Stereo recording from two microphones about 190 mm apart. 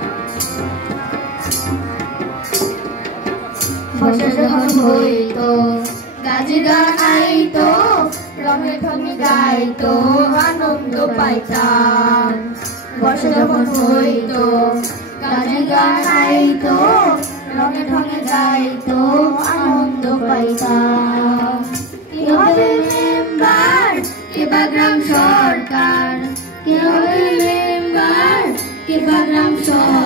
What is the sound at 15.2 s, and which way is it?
Child singing, 50° left (ahead or behind).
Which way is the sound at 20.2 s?
45° left (ahead or behind).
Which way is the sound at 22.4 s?
55° left (ahead or behind).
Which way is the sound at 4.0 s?
45° left (ahead or behind).